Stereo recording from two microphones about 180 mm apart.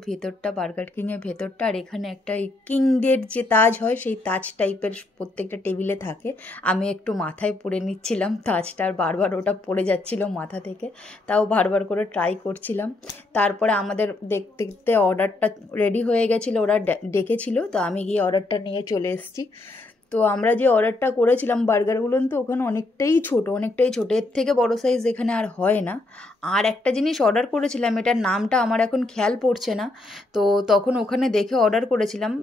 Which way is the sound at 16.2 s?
5° left (ahead or behind).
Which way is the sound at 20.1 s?
10° left (ahead or behind).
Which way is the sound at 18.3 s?
25° left (ahead or behind).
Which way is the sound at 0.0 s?
5° left (ahead or behind).